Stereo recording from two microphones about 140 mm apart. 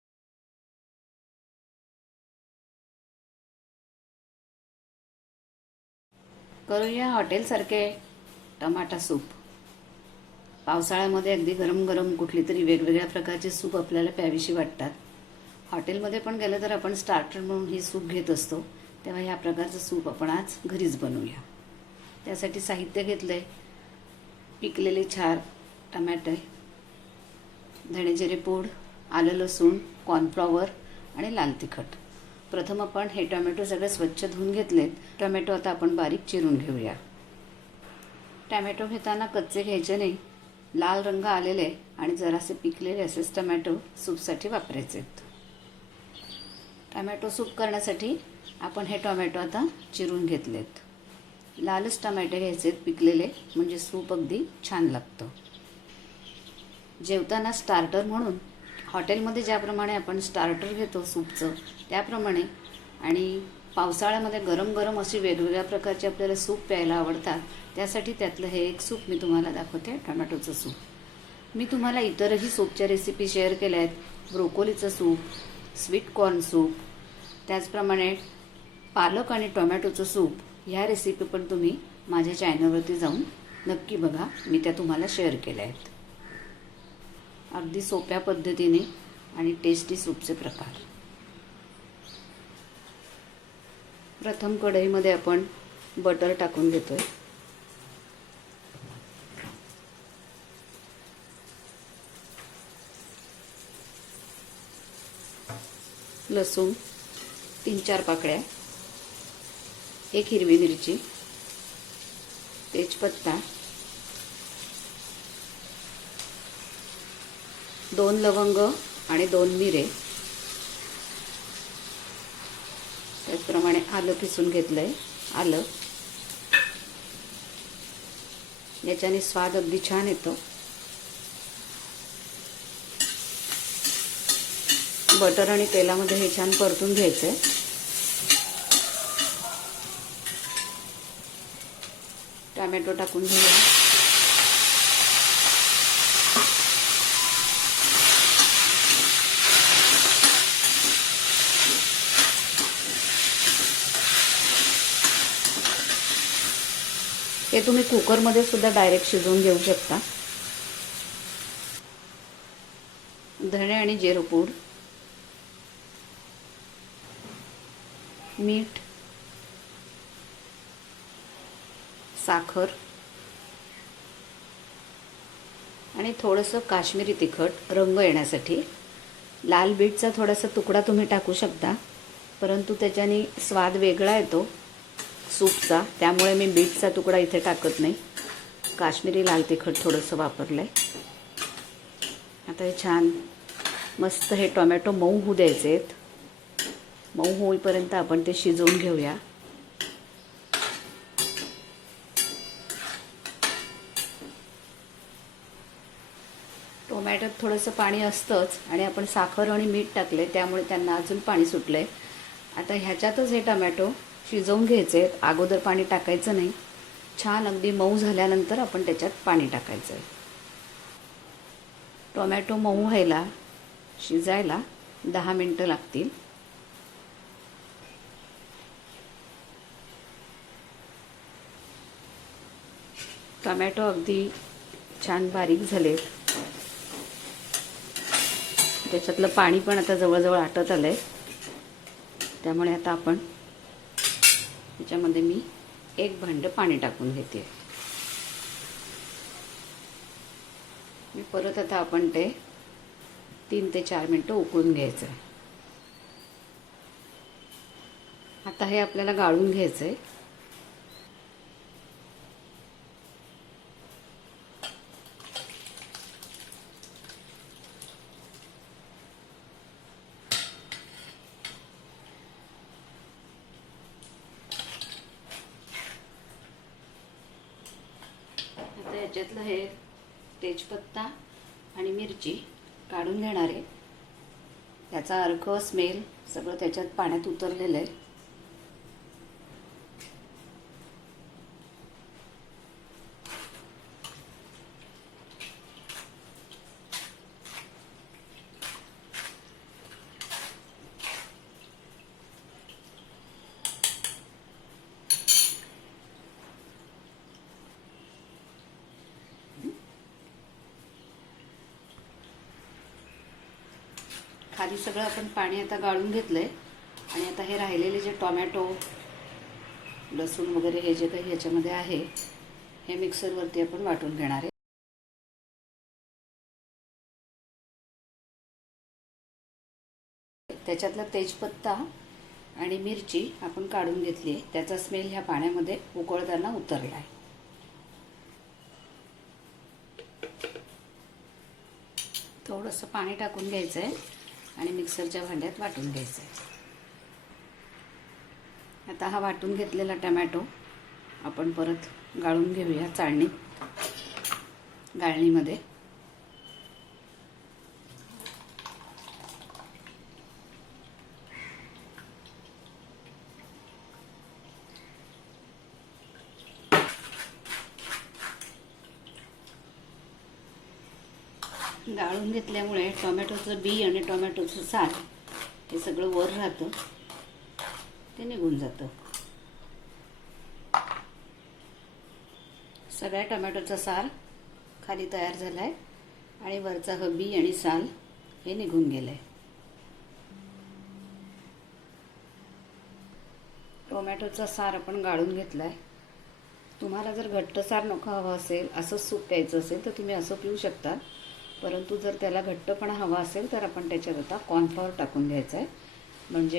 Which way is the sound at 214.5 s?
20° left (ahead or behind).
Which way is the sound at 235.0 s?
Centre (ahead or behind).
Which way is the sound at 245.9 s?
30° left (ahead or behind).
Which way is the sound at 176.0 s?
35° left (ahead or behind).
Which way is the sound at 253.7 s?
30° left (ahead or behind).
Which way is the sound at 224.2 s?
20° left (ahead or behind).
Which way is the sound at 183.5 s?
10° left (ahead or behind).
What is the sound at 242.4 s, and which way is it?
Speech, 5° right (ahead or behind).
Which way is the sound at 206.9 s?
40° left (ahead or behind).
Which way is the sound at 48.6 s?
5° left (ahead or behind).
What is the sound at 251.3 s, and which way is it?
A woman's voice, 35° left (ahead or behind).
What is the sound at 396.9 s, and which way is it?
A woman's voice, 40° left (ahead or behind).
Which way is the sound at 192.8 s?
Centre (ahead or behind).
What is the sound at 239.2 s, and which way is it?
Speech, 5° right (ahead or behind).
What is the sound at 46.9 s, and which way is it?
A woman's voice, 5° left (ahead or behind).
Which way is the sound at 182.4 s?
30° left (ahead or behind).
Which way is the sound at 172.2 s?
30° left (ahead or behind).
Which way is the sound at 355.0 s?
5° right (ahead or behind).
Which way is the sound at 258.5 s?
25° left (ahead or behind).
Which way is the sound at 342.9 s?
20° right (ahead or behind).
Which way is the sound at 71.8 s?
10° left (ahead or behind).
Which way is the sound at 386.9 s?
35° right (ahead or behind).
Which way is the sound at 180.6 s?
35° left (ahead or behind).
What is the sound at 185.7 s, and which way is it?
Speech, 5° left (ahead or behind).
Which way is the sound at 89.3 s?
10° left (ahead or behind).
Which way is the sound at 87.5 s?
10° left (ahead or behind).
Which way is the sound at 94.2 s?
35° left (ahead or behind).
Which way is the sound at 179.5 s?
25° left (ahead or behind).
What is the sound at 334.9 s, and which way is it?
Speech, 40° right (ahead or behind).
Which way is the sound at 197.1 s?
Centre (ahead or behind).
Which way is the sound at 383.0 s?
30° right (ahead or behind).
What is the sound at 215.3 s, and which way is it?
Speech, 25° left (ahead or behind).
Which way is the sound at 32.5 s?
5° left (ahead or behind).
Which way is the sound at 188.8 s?
5° right (ahead or behind).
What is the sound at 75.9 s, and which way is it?
A woman's voice, 10° left (ahead or behind).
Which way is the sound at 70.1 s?
10° left (ahead or behind).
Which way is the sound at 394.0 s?
35° left (ahead or behind).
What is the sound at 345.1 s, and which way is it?
Speech, 20° right (ahead or behind).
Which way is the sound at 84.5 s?
15° left (ahead or behind).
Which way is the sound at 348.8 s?
5° right (ahead or behind).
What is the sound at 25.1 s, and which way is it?
A woman's voice, 15° left (ahead or behind).